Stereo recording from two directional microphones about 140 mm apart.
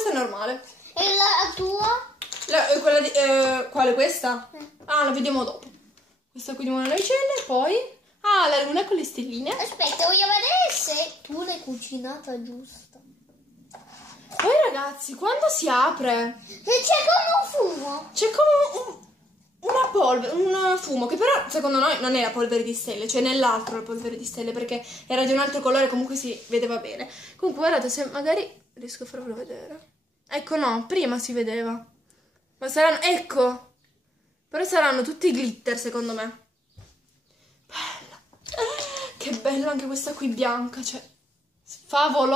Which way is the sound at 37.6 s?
Centre (ahead or behind).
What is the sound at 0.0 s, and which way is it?
A child's voice, centre (ahead or behind).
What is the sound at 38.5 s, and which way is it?
A woman's voice, centre (ahead or behind).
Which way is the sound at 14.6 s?
5° left (ahead or behind).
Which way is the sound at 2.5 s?
5° right (ahead or behind).